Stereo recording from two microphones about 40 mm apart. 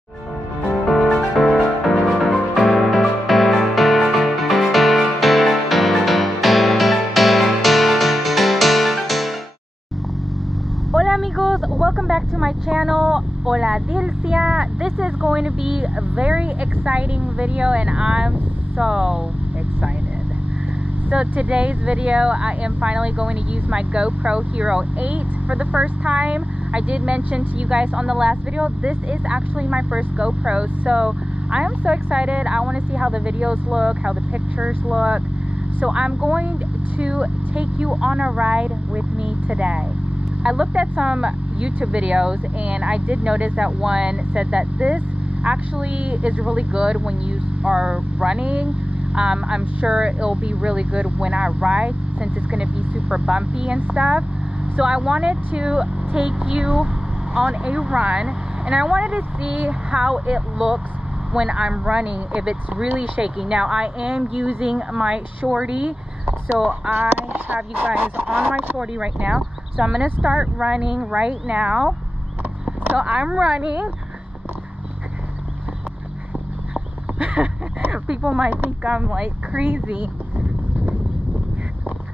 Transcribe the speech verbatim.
Hola amigos, welcome back to my channel. Hola Dilcia. This is going to be a very exciting video and I'm so excited. So today's video, I am finally going to use my GoPro Hero eight for the first time. I did mention to you guys on the last video, this is actually my first GoPro. So I am so excited. I want to see how the videos look, how the pictures look. So I'm going to take you on a ride with me today. I looked at some YouTube videos and I did notice that one said that this actually is really good when you are running. Um, I'm sure it'll be really good when I ride since it's going to be super bumpy and stuff. So I wanted to take you on a run and I wanted to see how it looks when I'm running, if it's really shaky. Now I am using my shorty, so I have you guys on my shorty right now. So I'm going to start running right now. So I'm running. People might think I'm like crazy.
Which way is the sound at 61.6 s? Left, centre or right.
Right.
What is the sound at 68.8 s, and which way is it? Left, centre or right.
Speech, right.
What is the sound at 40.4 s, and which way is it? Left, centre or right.
Speech, right.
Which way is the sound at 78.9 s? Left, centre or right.
Right.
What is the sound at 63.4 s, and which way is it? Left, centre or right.
Speech, right.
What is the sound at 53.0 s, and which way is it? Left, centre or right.
Speech, right.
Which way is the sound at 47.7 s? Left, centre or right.
Centre.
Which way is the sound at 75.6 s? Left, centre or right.
Right.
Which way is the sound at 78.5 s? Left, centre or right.
Right.